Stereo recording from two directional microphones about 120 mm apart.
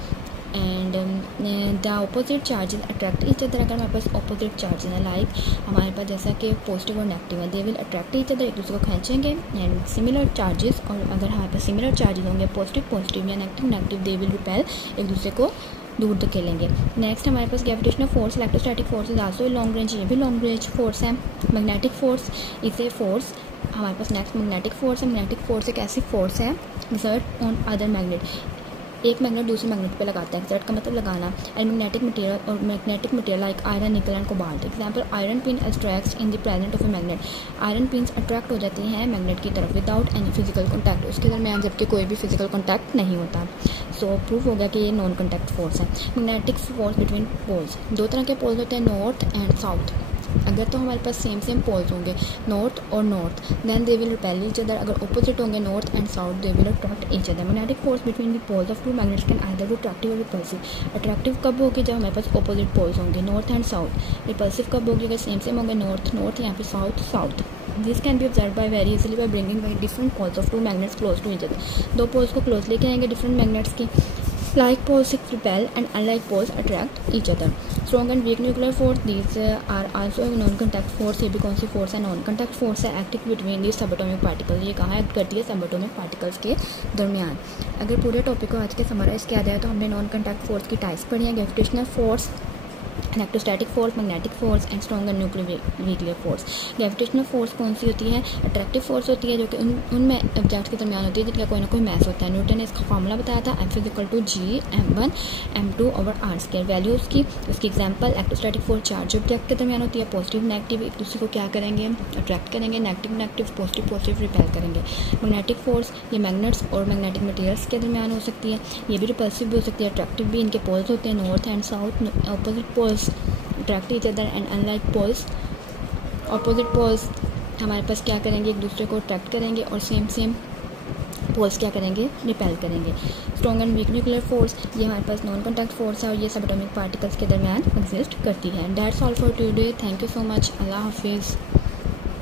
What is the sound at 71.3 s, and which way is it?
Speech, 40° right (ahead or behind).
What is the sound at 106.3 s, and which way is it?
Speech, 50° right (ahead or behind).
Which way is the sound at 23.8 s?
50° right (ahead or behind).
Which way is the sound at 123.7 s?
45° right (ahead or behind).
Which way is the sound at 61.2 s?
50° right (ahead or behind).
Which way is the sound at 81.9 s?
45° right (ahead or behind).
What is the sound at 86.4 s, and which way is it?
Speech, 30° right (ahead or behind).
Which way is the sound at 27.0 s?
40° right (ahead or behind).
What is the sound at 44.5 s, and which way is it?
Speech, 45° right (ahead or behind).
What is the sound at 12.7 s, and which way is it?
A woman's voice, 50° right (ahead or behind).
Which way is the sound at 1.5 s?
45° right (ahead or behind).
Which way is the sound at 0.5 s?
40° right (ahead or behind).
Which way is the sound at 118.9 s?
50° right (ahead or behind).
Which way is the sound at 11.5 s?
65° right (ahead or behind).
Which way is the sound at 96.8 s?
45° right (ahead or behind).